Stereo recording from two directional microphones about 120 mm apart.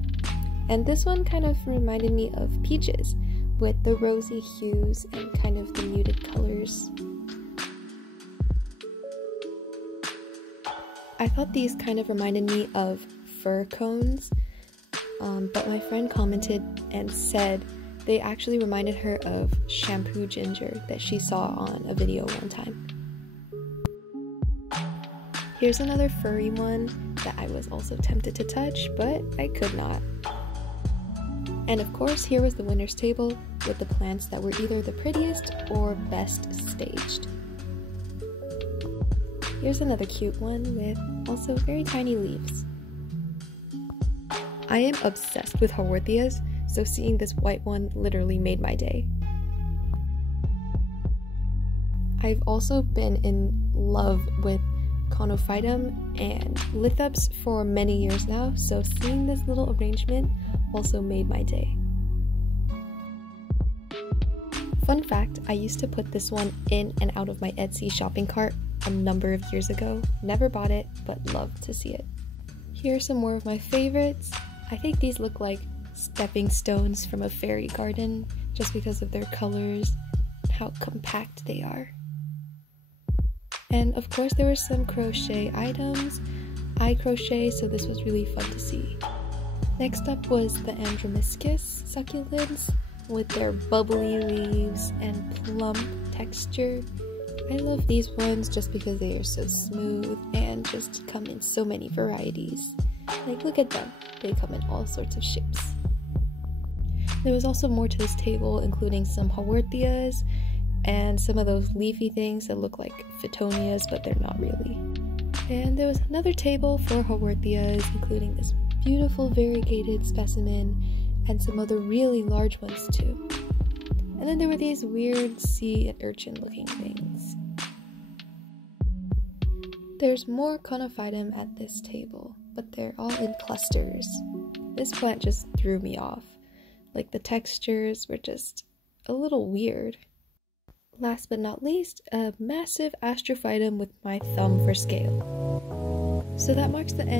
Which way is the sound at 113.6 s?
55° left (ahead or behind).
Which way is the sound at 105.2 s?
45° left (ahead or behind).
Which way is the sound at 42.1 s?
50° left (ahead or behind).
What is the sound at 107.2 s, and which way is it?
Music, 65° left (ahead or behind).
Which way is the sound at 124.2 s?
60° left (ahead or behind).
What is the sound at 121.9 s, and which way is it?
A woman's voice, 50° left (ahead or behind).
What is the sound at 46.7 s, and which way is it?
Speech, 50° left (ahead or behind).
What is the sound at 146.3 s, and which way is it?
Speech, 65° left (ahead or behind).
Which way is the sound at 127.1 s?
60° left (ahead or behind).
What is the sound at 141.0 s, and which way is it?
Speech, 55° left (ahead or behind).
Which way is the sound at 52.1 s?
45° left (ahead or behind).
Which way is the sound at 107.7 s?
55° left (ahead or behind).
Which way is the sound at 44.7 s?
85° left.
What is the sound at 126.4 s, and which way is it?
Speech, 50° left (ahead or behind).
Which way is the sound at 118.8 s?
40° left (ahead or behind).